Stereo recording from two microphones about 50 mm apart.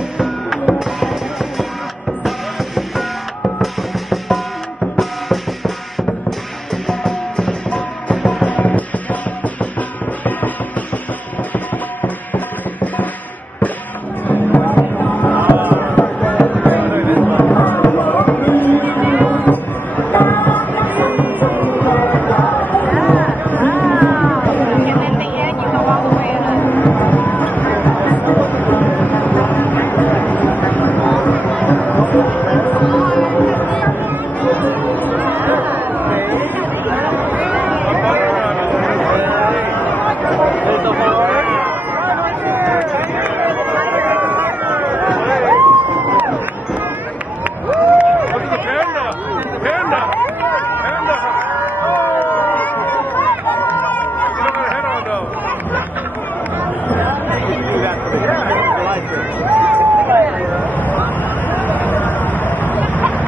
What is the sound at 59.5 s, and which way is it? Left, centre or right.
Vehicle, right.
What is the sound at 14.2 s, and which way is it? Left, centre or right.
Music, left.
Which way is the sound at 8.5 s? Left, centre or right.
Left.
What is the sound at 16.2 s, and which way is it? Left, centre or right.
Music, left.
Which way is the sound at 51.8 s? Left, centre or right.
Left.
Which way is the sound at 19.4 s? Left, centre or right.
Left.